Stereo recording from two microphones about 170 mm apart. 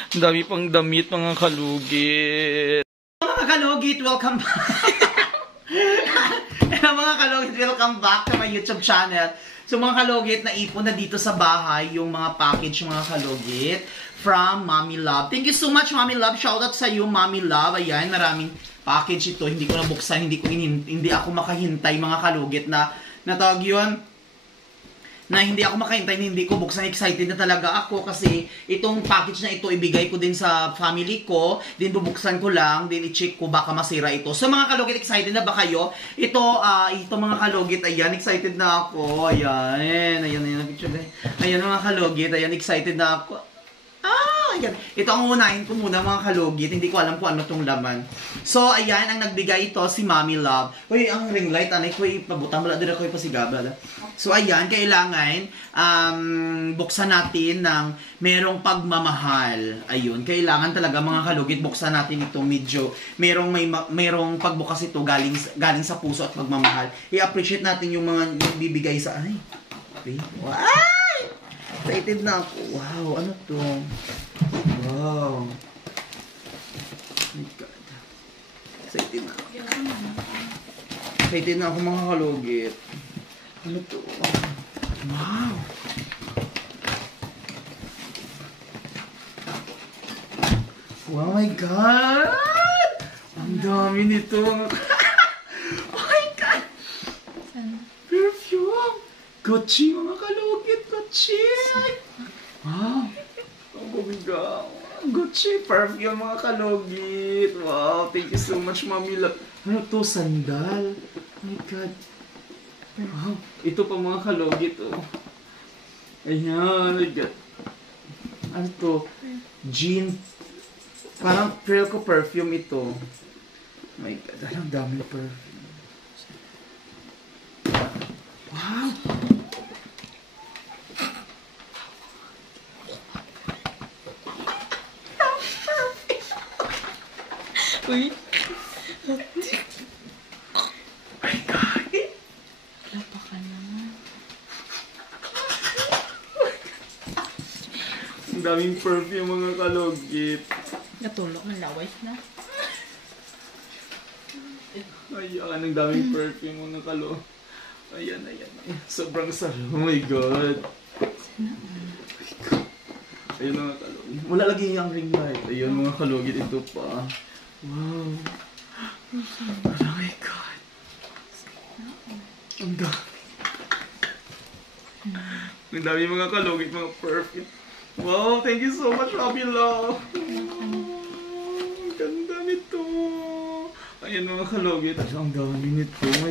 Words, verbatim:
Ang dami pang damit, mga kalugit. Mga kalugit, welcome back. Mga kalugit, welcome back to my YouTube channel. So mga kalugit, naipon na dito sa bahay yung mga package, mga kalugit, from Mommy Love. Thank you so much, Mommy Love. Shoutout sa iyo, Mommy Love. Ayan, maraming package ito. Hindi ko nabuksan, hindi ko hindi ako makahintay, mga kalugit, na natawag yun, na hindi ako makahintay, hindi ko buksan. Excited na talaga ako kasi itong package na ito ibigay ko din sa family ko, din bubuksan ko lang, din i-check ko baka masira ito. So mga kalugit, excited na ba kayo? Ito, uh, ito mga kalugit, ayan, excited na ako. Ayan, ayan, ayan, picture na. Ayan mga kalugit, ayan, excited na ako. Ah, ayan. Ito ang unahin ko muna, mga kalugit. Hindi ko alam kung ano itong laman. So, ayan, ang nagbigay ito, si Mommy Love. Uy, ang ring light, anay ko, ipabutang, wala din ako ipasigabla. So, ayan, kailangan um, buksan natin ng merong pagmamahal. Ayun, kailangan talaga, mga kalugit, buksan natin ito medyo. Merong, may, merong pagbukas ito galing, galing sa puso at pagmamahal. I-appreciate natin yung mga yung bibigay sa... Ay, okay. Wow! Excited na ako. Wow, ano to? Wow. Oh my God. Excited na ako. Excited na ako, mga kalugit. Ano to? Wow. Oh my God! Ang dami nito. Oh my God! Perfume! Gucci, mga kalugit. Gucci! Wow! Oh my God! Gucci perfume, mga kalugit. Wow! Thank you so much, Mommy Love. Ano to? Sandal? Oh my God! Wow! Ito pa, mga kalugit. Oh. Ayan! Oh my God! Ano to? Jean. Parang feel ko perfume ito. Oh my God! Ang dami perfume. Wow! Uy. Oh my God. Lapa ka naman. Ang daming perfume, mga kalugit. Natulog ng laway na. Ayan, ang daming perfume, mga kalugit. Ayan, ayan, ayan. Sobrang sarap. Oh my God. Ayan, mga kalugit. Wala lagi yung ring light. Ayan, mga kalugit. Ito pa. Wow. Oh my God. Ang dami. Ang dami, mga kalugit, mga perfect. Wow, thank you so much, Mommy Love. Ang ganda nito. Ayan, mga kalugit. Ang dami nito.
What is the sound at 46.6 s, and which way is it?
A man's voice, 10° left (ahead or behind).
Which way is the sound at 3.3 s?
5° left (ahead or behind).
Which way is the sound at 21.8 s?
10° left (ahead or behind).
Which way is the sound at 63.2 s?
15° left (ahead or behind).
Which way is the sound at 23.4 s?
10° left (ahead or behind).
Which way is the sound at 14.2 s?
10° left (ahead or behind).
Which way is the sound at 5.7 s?
10° left (ahead or behind).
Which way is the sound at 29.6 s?
5° left (ahead or behind).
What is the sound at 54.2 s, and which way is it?
A man's voice, 15° left (ahead or behind).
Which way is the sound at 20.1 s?
5° left (ahead or behind).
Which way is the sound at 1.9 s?
5° left (ahead or behind).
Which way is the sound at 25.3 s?
5° left (ahead or behind).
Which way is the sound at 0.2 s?
5° left (ahead or behind).